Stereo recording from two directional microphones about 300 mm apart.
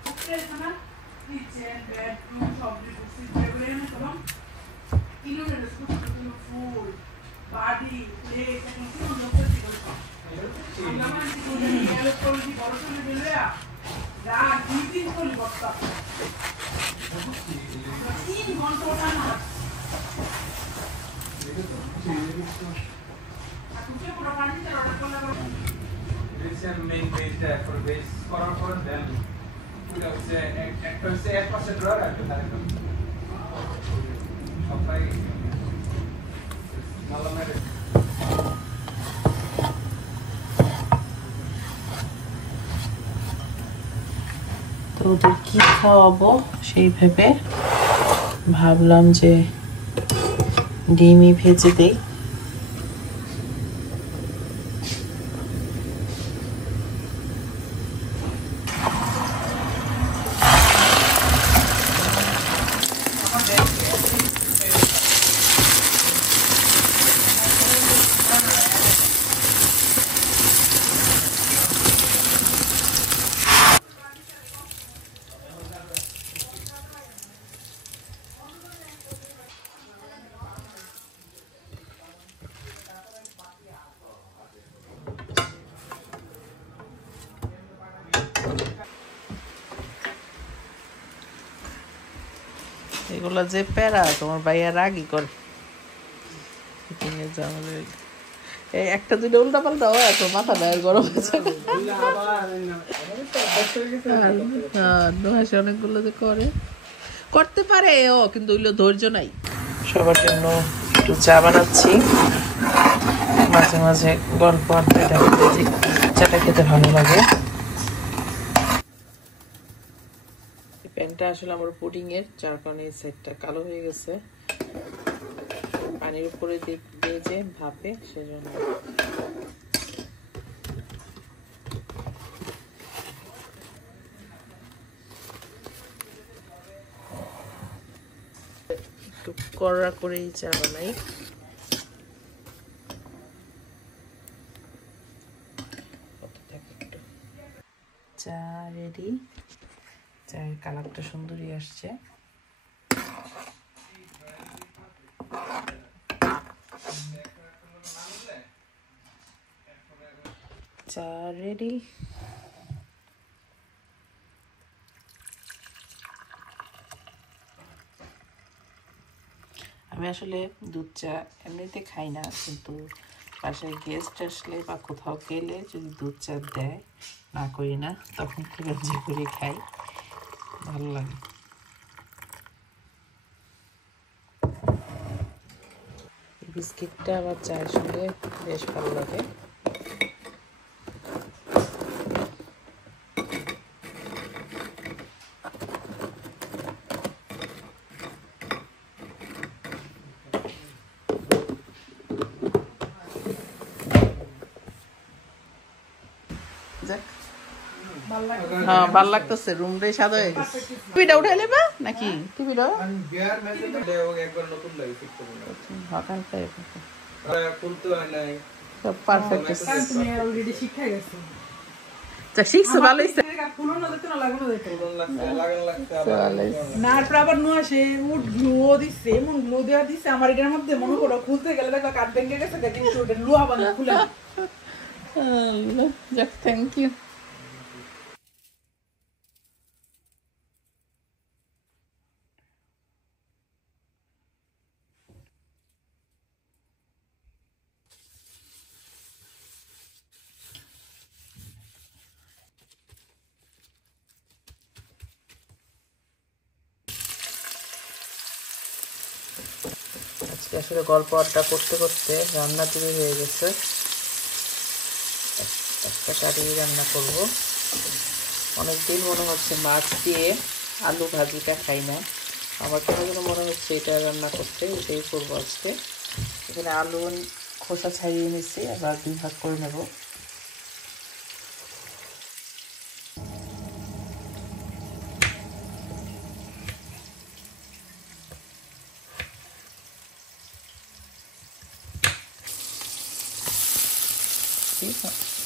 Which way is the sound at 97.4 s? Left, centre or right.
Centre.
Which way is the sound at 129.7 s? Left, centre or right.
Centre.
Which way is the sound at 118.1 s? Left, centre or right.
Centre.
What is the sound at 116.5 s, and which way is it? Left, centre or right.
Speech, centre.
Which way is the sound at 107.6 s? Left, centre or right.
Right.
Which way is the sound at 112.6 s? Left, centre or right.
Centre.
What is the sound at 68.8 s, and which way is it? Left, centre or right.
Coin, centre.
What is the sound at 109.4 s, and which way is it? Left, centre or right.
Speech, centre.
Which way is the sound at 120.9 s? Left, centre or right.
Centre.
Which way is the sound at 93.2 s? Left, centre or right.
Centre.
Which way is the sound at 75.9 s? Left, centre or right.
Centre.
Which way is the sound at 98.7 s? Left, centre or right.
Centre.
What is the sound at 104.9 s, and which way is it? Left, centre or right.
Speech, left.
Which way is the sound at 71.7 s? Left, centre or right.
Centre.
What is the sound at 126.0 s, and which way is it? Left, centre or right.
Speech, centre.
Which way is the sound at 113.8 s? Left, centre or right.
Centre.